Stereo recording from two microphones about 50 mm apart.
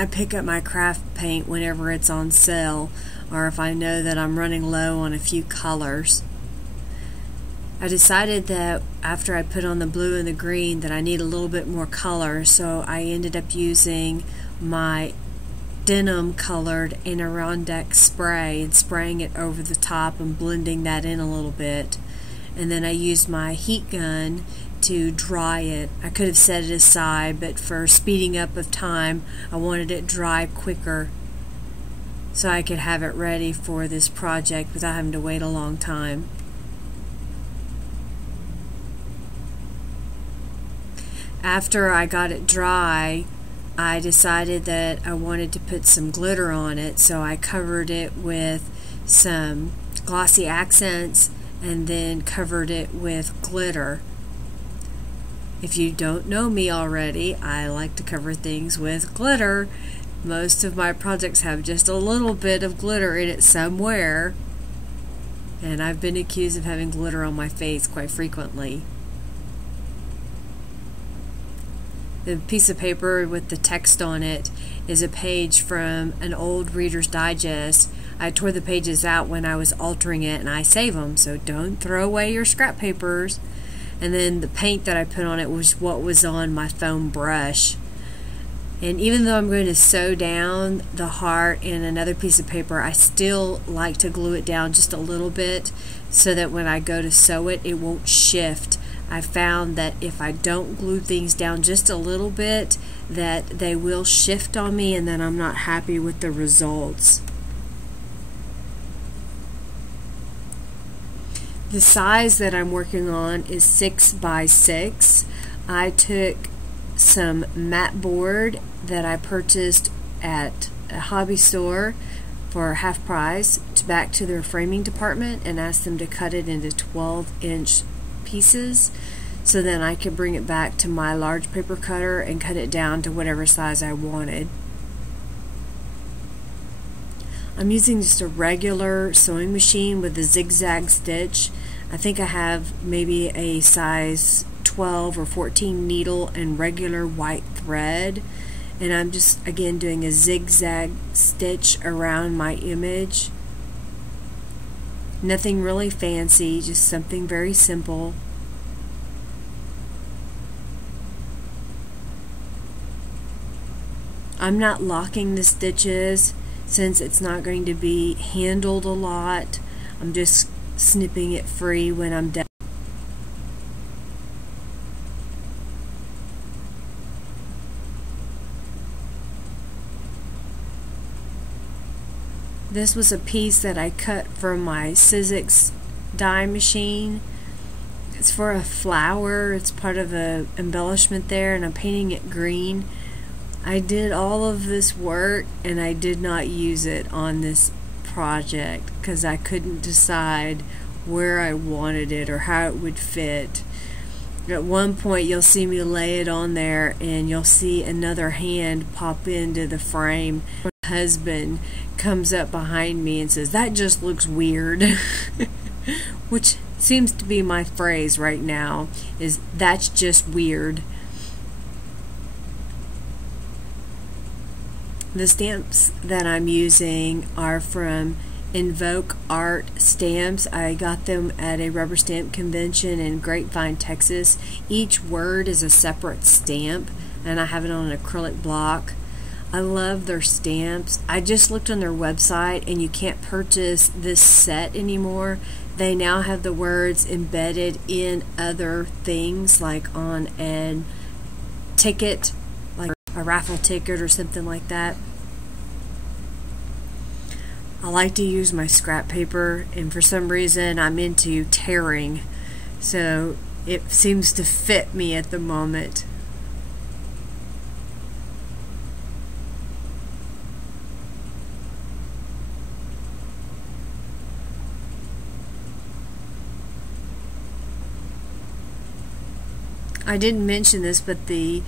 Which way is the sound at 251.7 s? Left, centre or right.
Centre.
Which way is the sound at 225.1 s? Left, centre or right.
Centre.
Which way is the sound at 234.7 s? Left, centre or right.
Centre.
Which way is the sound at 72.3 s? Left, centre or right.
Centre.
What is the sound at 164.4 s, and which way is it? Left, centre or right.
Speech, centre.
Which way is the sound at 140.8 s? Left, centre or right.
Centre.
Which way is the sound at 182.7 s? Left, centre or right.
Centre.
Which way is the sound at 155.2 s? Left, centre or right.
Centre.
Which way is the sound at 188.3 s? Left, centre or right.
Centre.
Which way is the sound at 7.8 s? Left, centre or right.
Centre.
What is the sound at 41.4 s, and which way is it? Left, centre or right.
Speech, centre.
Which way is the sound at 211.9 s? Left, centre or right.
Centre.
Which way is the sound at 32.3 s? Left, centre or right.
Centre.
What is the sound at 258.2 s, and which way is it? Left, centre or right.
Speech, left.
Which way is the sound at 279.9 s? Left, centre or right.
Centre.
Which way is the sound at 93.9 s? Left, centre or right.
Centre.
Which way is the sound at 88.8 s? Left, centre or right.
Centre.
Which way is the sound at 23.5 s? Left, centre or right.
Centre.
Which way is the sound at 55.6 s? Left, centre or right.
Centre.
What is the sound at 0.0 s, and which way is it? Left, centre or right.
Speech, centre.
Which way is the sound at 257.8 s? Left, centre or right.
Centre.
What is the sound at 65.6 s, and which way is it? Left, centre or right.
Speech, centre.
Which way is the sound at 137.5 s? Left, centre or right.
Centre.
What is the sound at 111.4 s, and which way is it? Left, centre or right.
A woman's voice, centre.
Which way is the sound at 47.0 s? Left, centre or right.
Centre.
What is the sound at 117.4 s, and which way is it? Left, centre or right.
A woman's voice, left.